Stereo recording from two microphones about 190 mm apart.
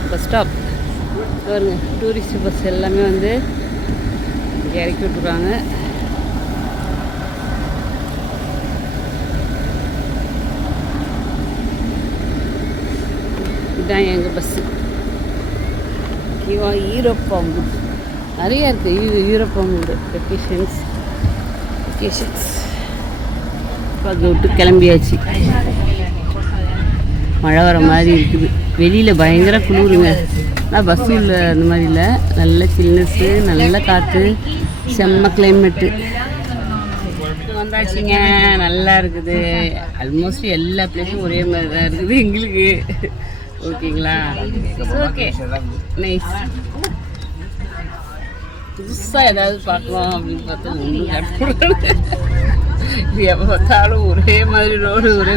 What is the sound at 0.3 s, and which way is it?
Speech, 5° right (ahead or behind).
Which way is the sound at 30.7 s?
15° right (ahead or behind).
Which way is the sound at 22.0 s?
15° right (ahead or behind).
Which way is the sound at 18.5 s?
20° right (ahead or behind).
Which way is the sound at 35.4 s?
20° right (ahead or behind).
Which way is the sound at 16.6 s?
10° right (ahead or behind).